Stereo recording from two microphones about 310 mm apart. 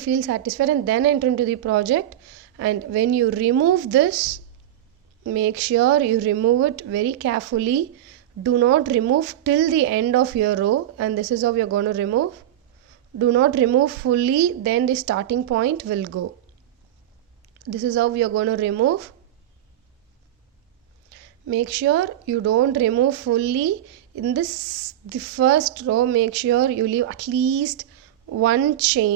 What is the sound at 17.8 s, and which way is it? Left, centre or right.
Speech, right.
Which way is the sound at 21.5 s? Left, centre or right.
Right.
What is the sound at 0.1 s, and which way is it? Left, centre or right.
Speech, right.